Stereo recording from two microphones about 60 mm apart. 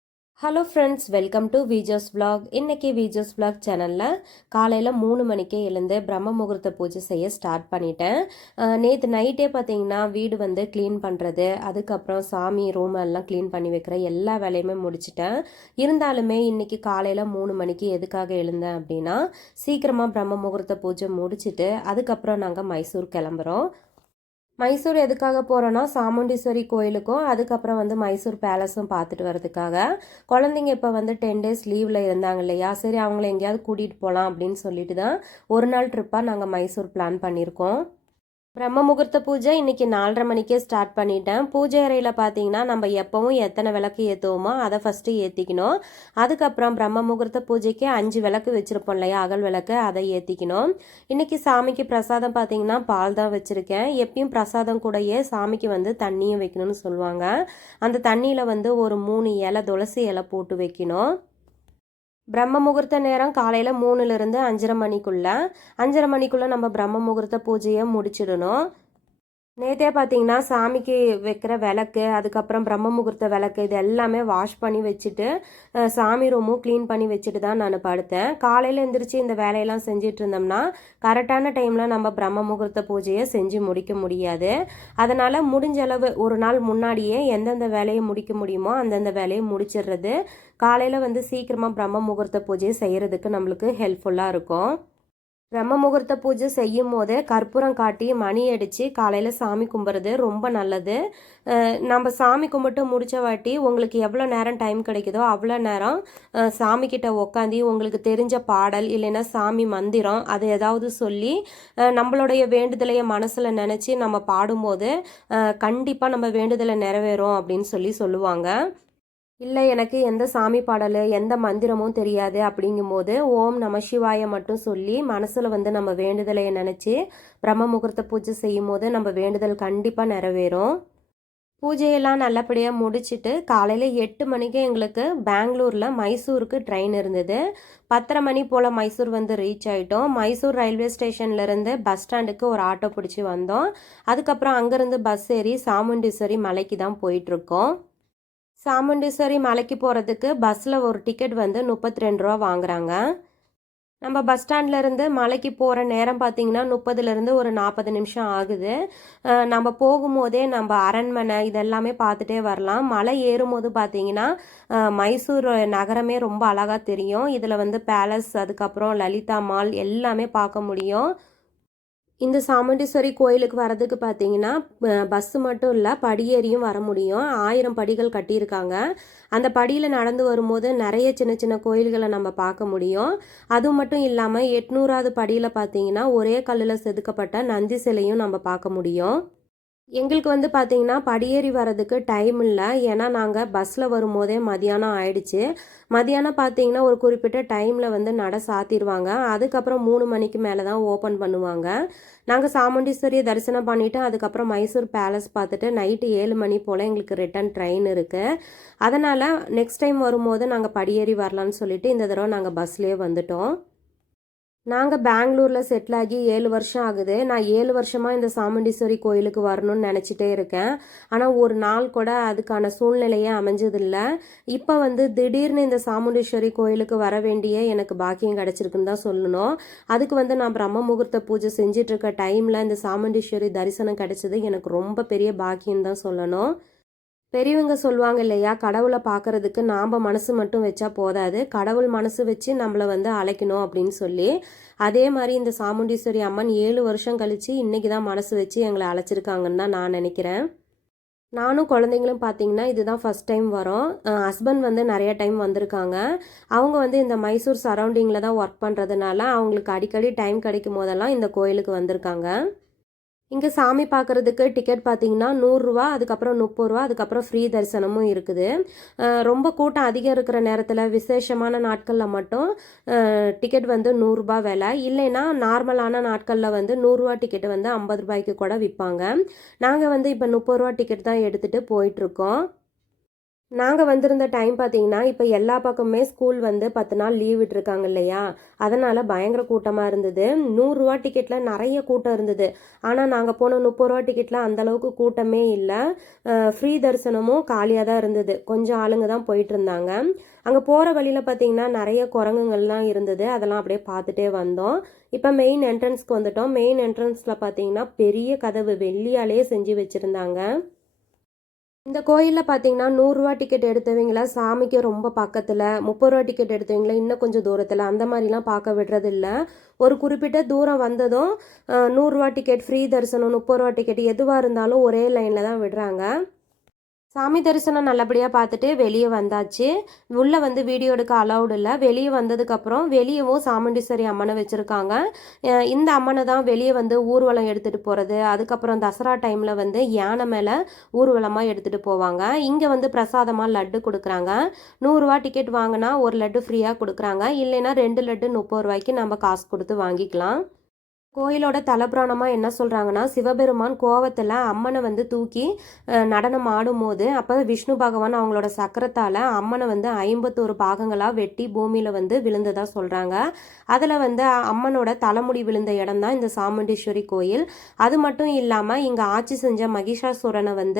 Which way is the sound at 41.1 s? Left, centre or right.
Left.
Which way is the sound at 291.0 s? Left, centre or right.
Left.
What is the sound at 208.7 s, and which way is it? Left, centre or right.
A woman's voice, left.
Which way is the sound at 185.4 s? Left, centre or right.
Left.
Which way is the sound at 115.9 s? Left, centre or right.
Centre.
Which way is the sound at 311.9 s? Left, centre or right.
Left.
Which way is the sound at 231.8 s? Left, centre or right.
Left.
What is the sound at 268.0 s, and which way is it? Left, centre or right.
A woman's voice, left.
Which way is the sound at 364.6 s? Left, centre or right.
Left.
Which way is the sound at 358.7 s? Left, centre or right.
Left.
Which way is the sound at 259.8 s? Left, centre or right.
Left.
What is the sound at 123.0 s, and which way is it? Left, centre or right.
A woman's voice, left.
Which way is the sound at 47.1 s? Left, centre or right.
Left.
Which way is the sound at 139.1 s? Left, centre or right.
Left.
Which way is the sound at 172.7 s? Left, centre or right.
Left.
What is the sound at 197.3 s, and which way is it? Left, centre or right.
A woman's voice, left.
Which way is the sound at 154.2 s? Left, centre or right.
Left.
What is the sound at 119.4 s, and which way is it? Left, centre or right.
Speech, left.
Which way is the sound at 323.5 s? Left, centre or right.
Left.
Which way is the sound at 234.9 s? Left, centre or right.
Left.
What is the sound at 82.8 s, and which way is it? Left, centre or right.
A woman's voice, left.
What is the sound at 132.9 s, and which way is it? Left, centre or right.
Speech, left.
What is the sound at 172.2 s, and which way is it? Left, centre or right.
Speech, left.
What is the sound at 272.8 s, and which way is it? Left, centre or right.
A woman's voice, left.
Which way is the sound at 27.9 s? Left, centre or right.
Left.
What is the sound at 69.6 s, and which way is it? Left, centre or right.
Speech, left.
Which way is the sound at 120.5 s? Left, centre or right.
Left.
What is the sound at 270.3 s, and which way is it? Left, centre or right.
A woman's voice, left.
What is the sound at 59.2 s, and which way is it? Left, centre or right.
Speech, left.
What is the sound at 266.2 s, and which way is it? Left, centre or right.
Speech, left.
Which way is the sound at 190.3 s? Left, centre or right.
Left.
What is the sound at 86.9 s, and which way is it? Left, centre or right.
A woman's voice, left.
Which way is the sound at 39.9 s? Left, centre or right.
Left.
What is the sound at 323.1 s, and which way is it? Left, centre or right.
Speech, left.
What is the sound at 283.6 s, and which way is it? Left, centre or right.
A woman's voice, left.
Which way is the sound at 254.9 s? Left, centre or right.
Left.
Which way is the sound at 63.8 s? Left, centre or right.
Left.